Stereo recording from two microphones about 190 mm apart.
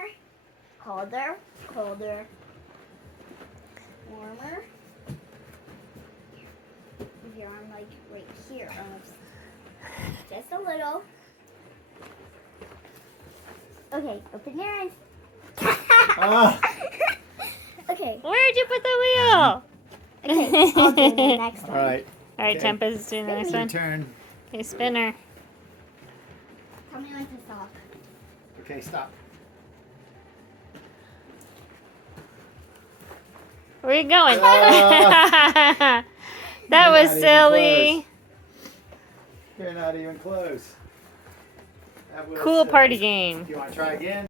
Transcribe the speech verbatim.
Colder, colder, warmer. Your arm like right here, almost. Just a little. Okay, open your eyes. Ah. Okay. Where'd you put the wheel? Okay, I'll do the next one. All right. All right, okay. Tempa's doing the next one. Your turn. Okay, spinner. Tell me when to stop. Okay, stop. Where are you going? Uh, that was silly. You're not even close. That was cool silly. Party game. Do you want to try again?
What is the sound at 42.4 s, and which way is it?
Speech, 5° left (ahead or behind).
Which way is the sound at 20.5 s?
15° left (ahead or behind).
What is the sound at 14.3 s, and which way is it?
A child's voice, 15° left (ahead or behind).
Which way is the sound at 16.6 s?
Centre (ahead or behind).